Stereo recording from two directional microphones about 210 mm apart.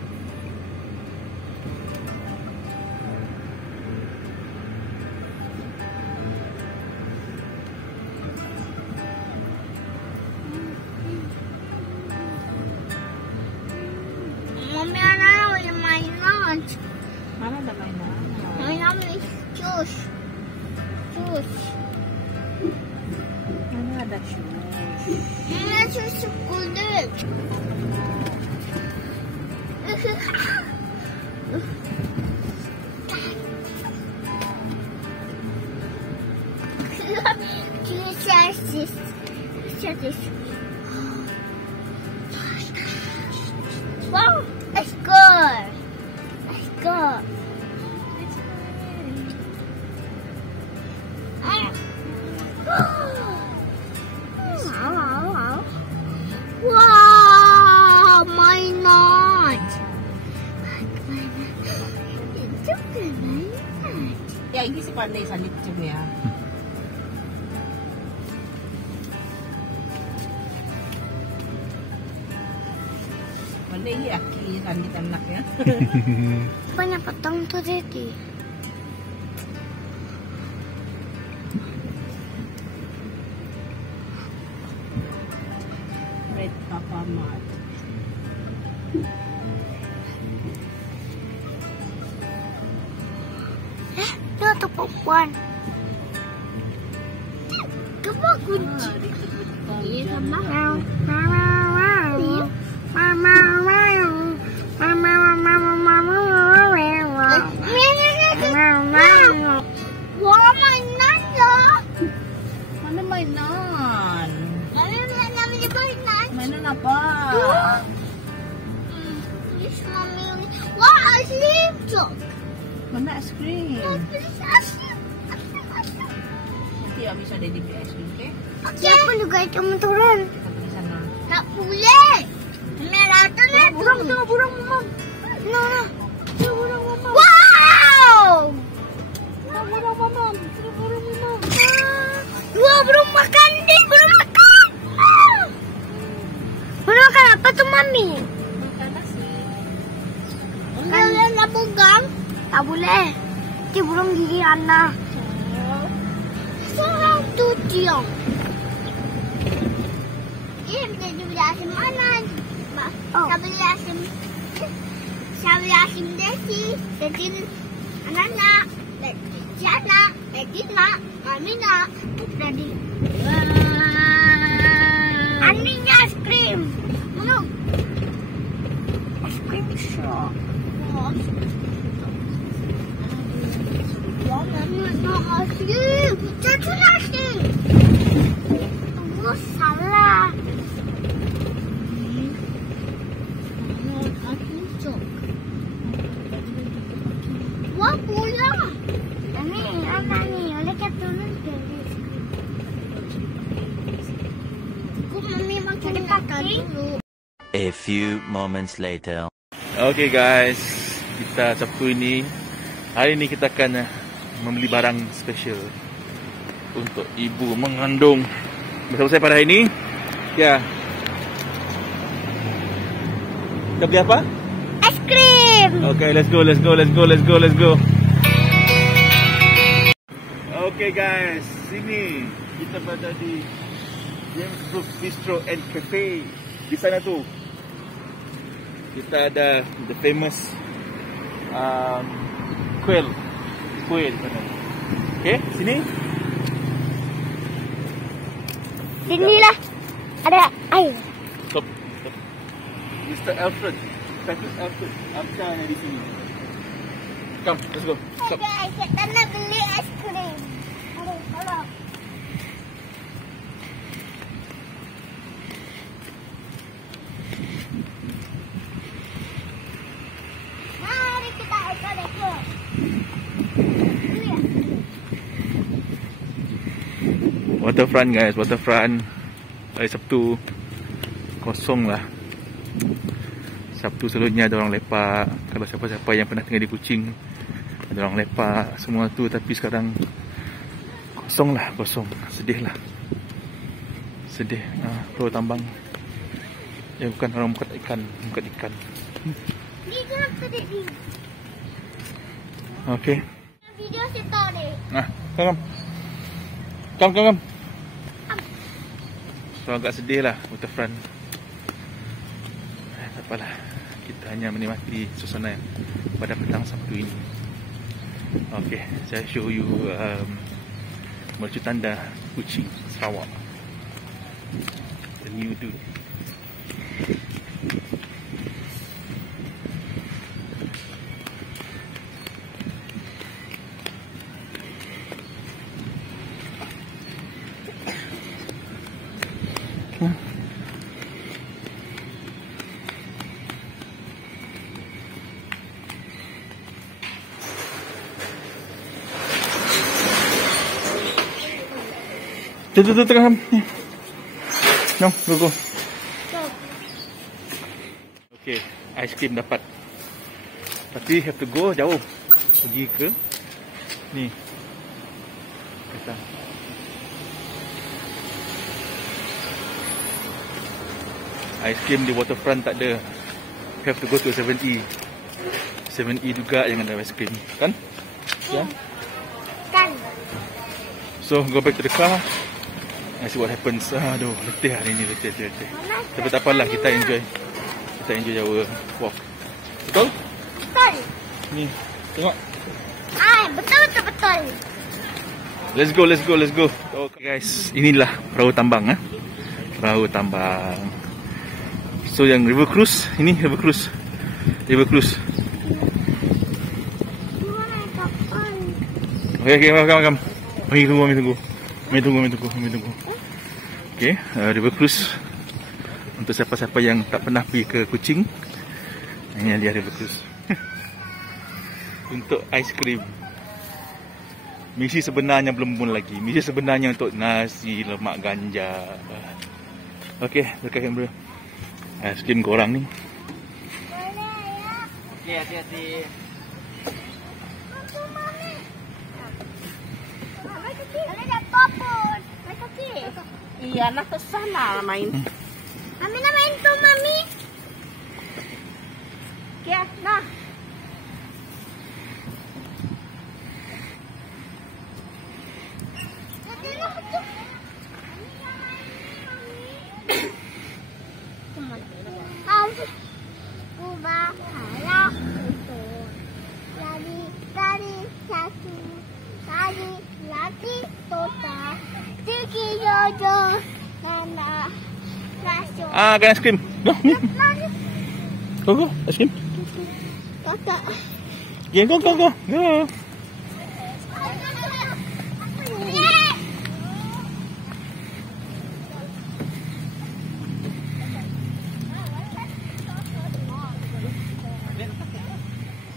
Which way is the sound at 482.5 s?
5° left (ahead or behind).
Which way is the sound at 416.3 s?
5° left (ahead or behind).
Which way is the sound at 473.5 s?
30° left (ahead or behind).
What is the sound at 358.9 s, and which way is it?
Speech, centre (ahead or behind).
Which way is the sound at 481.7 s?
20° left (ahead or behind).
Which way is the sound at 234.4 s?
55° right (ahead or behind).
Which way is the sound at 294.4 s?
Centre (ahead or behind).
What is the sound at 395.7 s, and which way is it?
A man's voice, centre (ahead or behind).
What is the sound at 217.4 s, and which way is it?
Speech, centre (ahead or behind).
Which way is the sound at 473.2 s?
20° left (ahead or behind).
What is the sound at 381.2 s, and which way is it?
A man's voice, centre (ahead or behind).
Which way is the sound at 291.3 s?
10° left (ahead or behind).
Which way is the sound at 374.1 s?
10° left (ahead or behind).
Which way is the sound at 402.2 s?
5° left (ahead or behind).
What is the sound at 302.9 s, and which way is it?
Speech, centre (ahead or behind).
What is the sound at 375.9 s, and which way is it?
Speech, centre (ahead or behind).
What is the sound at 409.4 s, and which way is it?
Speech, 5° left (ahead or behind).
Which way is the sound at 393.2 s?
Centre (ahead or behind).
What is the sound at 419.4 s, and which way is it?
Speech, 10° left (ahead or behind).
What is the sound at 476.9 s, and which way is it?
Speech, 15° left (ahead or behind).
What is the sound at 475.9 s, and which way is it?
Speech, 5° right (ahead or behind).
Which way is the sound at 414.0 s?
5° left (ahead or behind).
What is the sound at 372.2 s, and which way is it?
Speech, centre (ahead or behind).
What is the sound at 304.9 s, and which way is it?
A woman's voice, 20° left (ahead or behind).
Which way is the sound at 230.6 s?
Centre (ahead or behind).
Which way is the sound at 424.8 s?
Centre (ahead or behind).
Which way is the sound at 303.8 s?
30° right (ahead or behind).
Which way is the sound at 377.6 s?
15° right (ahead or behind).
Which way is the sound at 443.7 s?
5° right (ahead or behind).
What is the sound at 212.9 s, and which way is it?
A man's voice, 5° left (ahead or behind).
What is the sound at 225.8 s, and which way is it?
Vehicle, 15° left (ahead or behind).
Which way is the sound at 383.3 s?
Centre (ahead or behind).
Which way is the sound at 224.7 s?
5° right (ahead or behind).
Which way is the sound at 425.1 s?
Centre (ahead or behind).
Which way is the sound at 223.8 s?
15° left (ahead or behind).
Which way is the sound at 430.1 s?
10° right (ahead or behind).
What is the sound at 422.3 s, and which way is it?
Speech, centre (ahead or behind).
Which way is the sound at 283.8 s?
10° left (ahead or behind).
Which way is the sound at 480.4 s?
30° left (ahead or behind).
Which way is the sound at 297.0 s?
5° right (ahead or behind).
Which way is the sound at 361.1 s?
5° right (ahead or behind).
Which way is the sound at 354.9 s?
10° left (ahead or behind).